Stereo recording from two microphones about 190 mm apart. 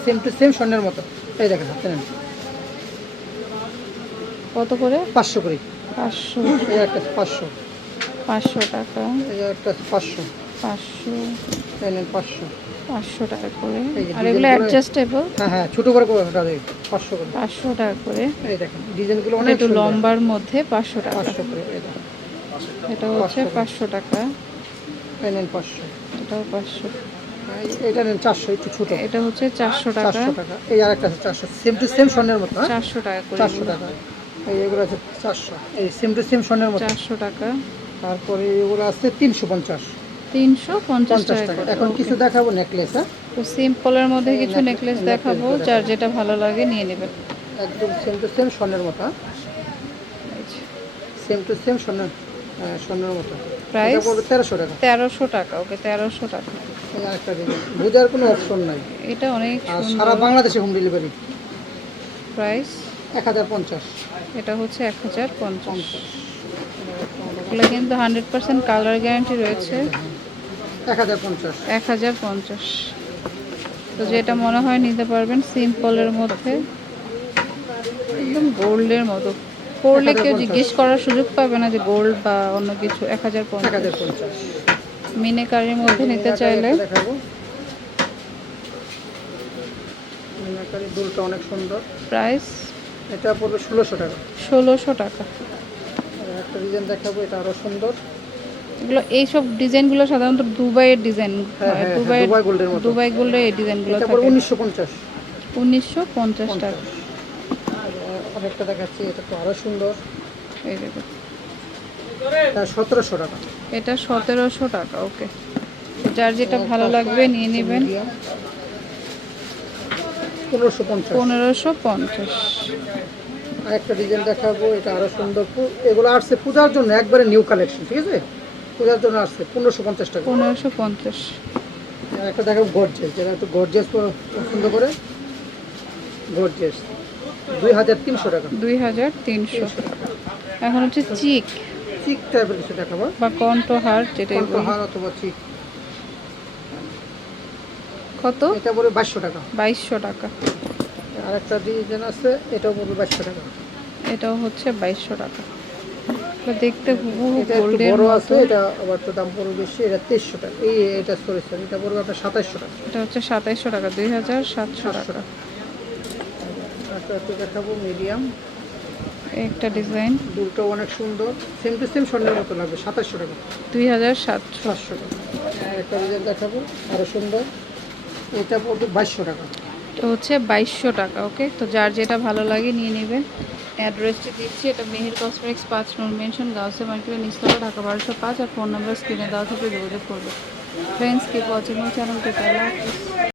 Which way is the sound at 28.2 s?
10° left (ahead or behind).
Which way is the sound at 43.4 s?
Centre (ahead or behind).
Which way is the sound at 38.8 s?
5° left (ahead or behind).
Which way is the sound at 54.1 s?
15° left (ahead or behind).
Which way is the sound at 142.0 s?
10° left (ahead or behind).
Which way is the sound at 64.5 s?
5° right (ahead or behind).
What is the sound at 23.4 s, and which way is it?
Speech, centre (ahead or behind).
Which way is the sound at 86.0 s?
Centre (ahead or behind).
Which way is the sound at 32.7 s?
5° right (ahead or behind).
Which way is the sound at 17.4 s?
5° right (ahead or behind).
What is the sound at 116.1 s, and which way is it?
Speech, centre (ahead or behind).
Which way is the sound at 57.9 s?
25° left (ahead or behind).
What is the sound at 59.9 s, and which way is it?
A man's voice, 25° left (ahead or behind).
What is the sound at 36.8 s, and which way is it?
Speech, 5° right (ahead or behind).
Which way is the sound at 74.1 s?
Centre (ahead or behind).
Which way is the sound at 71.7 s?
5° right (ahead or behind).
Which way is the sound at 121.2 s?
5° right (ahead or behind).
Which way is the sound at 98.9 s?
Centre (ahead or behind).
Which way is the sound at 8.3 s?
Centre (ahead or behind).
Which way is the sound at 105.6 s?
5° right (ahead or behind).